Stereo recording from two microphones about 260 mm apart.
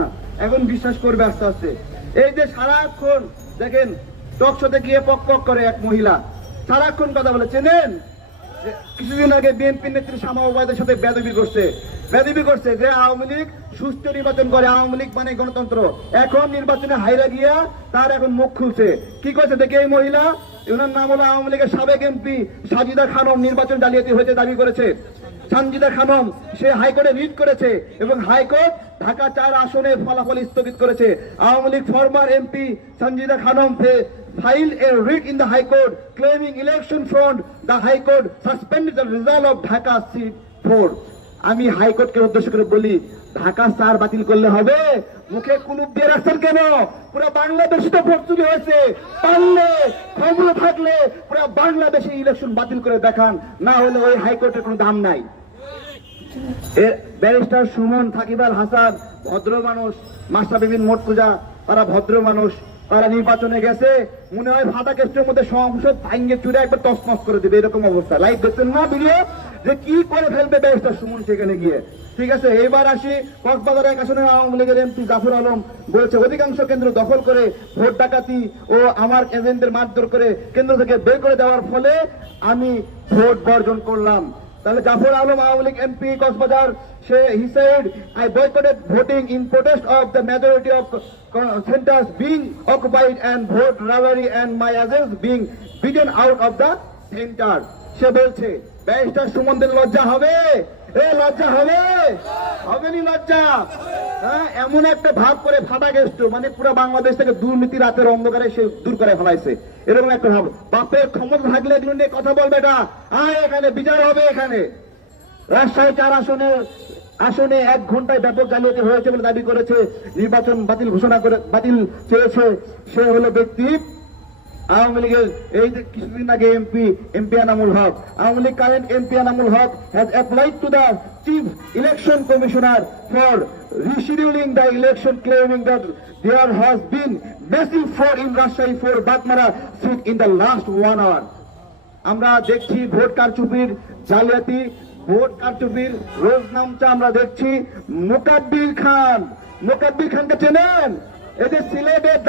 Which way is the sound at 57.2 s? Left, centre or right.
Right.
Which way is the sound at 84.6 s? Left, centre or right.
Right.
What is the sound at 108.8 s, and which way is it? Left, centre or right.
A man's voice, right.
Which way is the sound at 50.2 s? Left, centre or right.
Right.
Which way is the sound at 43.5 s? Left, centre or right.
Right.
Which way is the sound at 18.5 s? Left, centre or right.
Right.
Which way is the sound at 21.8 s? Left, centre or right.
Right.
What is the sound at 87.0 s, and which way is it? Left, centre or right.
A man's voice, right.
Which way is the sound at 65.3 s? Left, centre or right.
Right.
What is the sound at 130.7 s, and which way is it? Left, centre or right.
A man's voice, right.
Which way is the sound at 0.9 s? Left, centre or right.
Right.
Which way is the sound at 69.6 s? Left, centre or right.
Right.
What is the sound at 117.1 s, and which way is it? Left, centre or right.
A man's voice, right.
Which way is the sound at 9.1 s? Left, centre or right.
Right.